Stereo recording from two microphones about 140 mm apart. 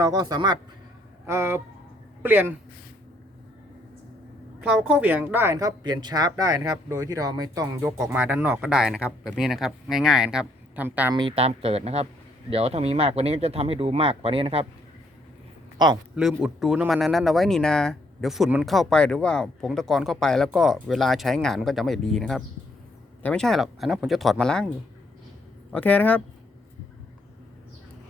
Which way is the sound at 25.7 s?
10° left (ahead or behind).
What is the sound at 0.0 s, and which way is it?
Speech, 25° right (ahead or behind).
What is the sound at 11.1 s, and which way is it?
Speech, 35° right (ahead or behind).